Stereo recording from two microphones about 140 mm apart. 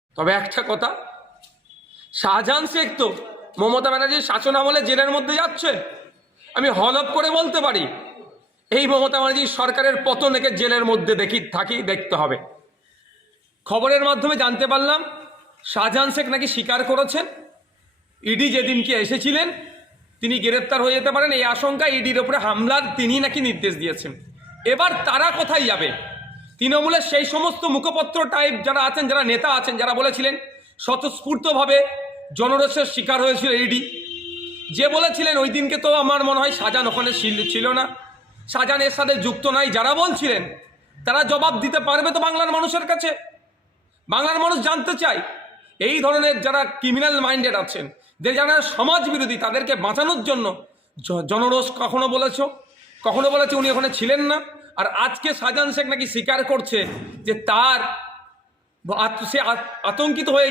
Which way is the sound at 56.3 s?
10° right (ahead or behind).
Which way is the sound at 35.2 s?
40° right (ahead or behind).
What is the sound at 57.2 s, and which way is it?
A man's voice, 45° right (ahead or behind).